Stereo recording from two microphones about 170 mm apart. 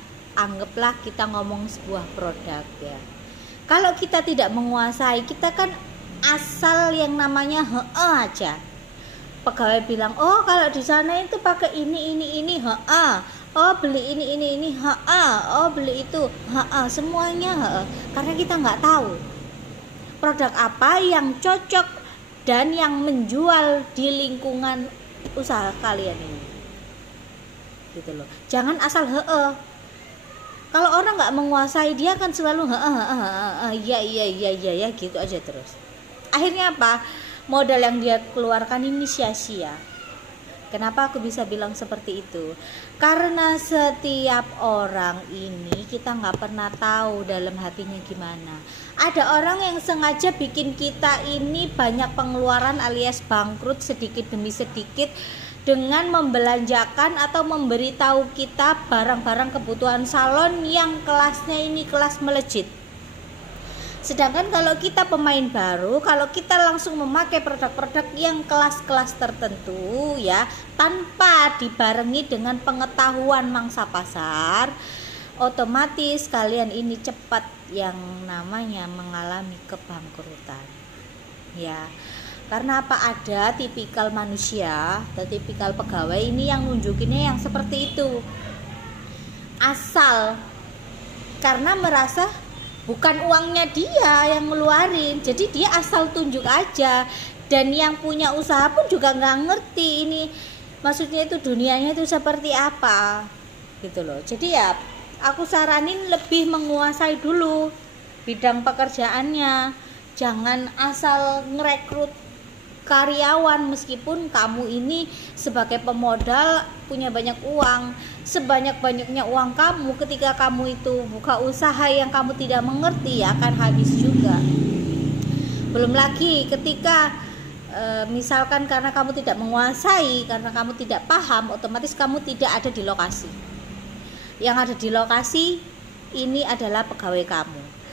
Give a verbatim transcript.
anggaplah kita ngomong sebuah produk ya. Kalau kita tidak menguasai, kita kan asal yang namanya heeh aja. Pegawai bilang, oh kalau di sana itu pakai ini ini ini heeh. Oh beli ini ini ini heeh. Oh beli itu heeh. Semuanya heeh. Karena kita nggak tahu produk apa yang cocok dan yang menjual di lingkungan usaha kalian ini. Gitu loh. Jangan asal heeh. Kalau orang nggak menguasai, dia akan selalu heeh heeh heeh iya iya iya iya ya gitu aja terus. Akhirnya apa? Modal yang dia keluarkan ini sia-sia. Kenapa aku bisa bilang seperti itu? Karena setiap orang ini kita nggak pernah tahu dalam hatinya gimana. Ada orang yang sengaja bikin kita ini banyak pengeluaran alias bangkrut sedikit demi sedikit dengan membelanjakan atau memberitahu kita barang-barang kebutuhan salon yang kelasnya ini kelas melejit. Sedangkan kalau kita pemain baru, kalau kita langsung memakai produk-produk yang kelas-kelas tertentu ya, tanpa dibarengi dengan pengetahuan mangsa pasar, otomatis kalian ini cepat yang namanya mengalami kebangkrutan. Ya. Karena apa? Ada tipikal manusia atau tipikal pegawai ini yang nunjukinnya yang seperti itu. Asal karena merasa bukan uangnya dia yang ngeluarin, jadi dia asal tunjuk aja. Dan yang punya usaha pun juga nggak ngerti ini maksudnya itu dunianya itu seperti apa gitu loh. Jadi ya aku saranin lebih menguasai dulu bidang pekerjaannya. Jangan asal ngerekrut karyawan meskipun kamu ini sebagai pemodal punya banyak uang. Sebanyak-banyaknya uang kamu, ketika kamu itu buka usaha yang kamu tidak mengerti ya akan habis juga. Belum lagi ketika e, misalkan karena kamu tidak menguasai, karena kamu tidak paham, otomatis kamu tidak ada di lokasi. Yang ada di lokasi ini adalah pegawai kamu.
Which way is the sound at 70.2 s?
20° left (ahead or behind).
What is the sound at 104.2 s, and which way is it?
A woman's voice, 20° left (ahead or behind).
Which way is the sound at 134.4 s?
20° left (ahead or behind).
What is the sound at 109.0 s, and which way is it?
A woman's voice, 20° left (ahead or behind).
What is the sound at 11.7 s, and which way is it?
Child singing, 10° right (ahead or behind).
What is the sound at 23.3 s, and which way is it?
A woman's voice, 20° left (ahead or behind).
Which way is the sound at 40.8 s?
20° left (ahead or behind).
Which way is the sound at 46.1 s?
20° left (ahead or behind).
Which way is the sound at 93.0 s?
20° left (ahead or behind).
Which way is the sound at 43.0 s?
20° left (ahead or behind).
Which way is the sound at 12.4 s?
20° left (ahead or behind).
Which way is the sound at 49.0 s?
20° left (ahead or behind).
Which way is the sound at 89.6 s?
20° left (ahead or behind).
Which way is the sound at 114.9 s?
20° left (ahead or behind).